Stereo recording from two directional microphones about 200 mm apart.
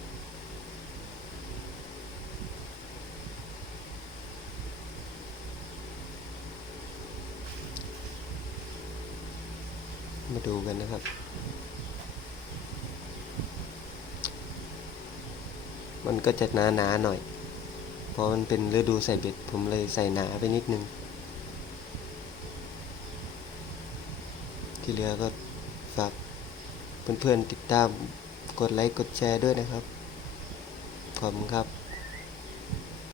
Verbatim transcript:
มาดูกันนะครับมันก็จะหนาๆหน่อยเพราะมันเป็นฤดูใส่เบ็ดผมเลยใส่หนาไปนิดนึงที่เหลือก็ฝากเพื่อนๆติดตามกดไลค์กดแชร์ด้วยนะครับขอบคุณครับ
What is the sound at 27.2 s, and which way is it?
Speech, 15° left (ahead or behind).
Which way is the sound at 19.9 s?
15° left (ahead or behind).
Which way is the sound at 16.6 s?
15° left (ahead or behind).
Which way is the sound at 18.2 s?
15° left (ahead or behind).